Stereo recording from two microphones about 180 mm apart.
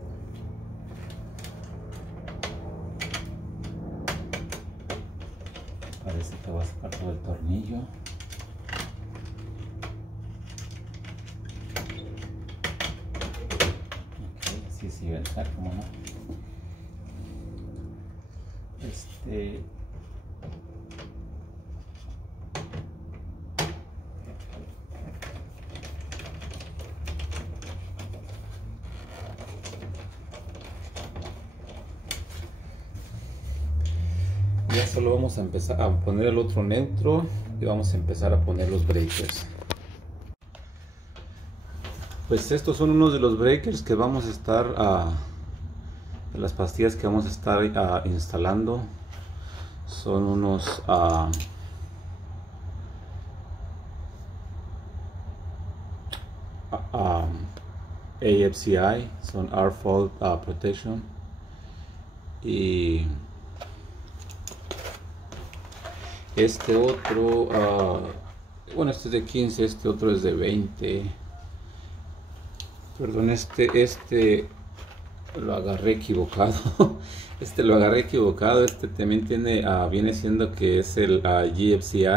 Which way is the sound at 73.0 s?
40° right (ahead or behind).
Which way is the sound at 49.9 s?
25° right (ahead or behind).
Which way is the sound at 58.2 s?
25° right (ahead or behind).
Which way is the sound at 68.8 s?
30° right (ahead or behind).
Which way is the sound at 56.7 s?
20° right (ahead or behind).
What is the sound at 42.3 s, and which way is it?
Speech, 35° right (ahead or behind).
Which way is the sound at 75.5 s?
25° right (ahead or behind).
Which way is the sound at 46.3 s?
15° right (ahead or behind).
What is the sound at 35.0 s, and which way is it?
Speech, 45° right (ahead or behind).